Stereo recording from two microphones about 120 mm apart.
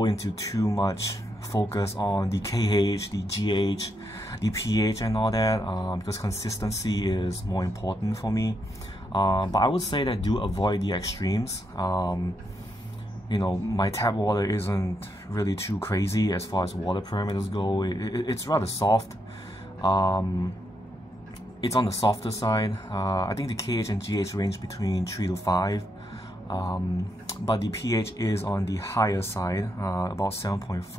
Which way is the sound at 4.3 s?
30° left (ahead or behind).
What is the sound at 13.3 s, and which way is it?
Speech, 30° left (ahead or behind).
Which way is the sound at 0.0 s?
25° left (ahead or behind).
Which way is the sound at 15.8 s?
25° left (ahead or behind).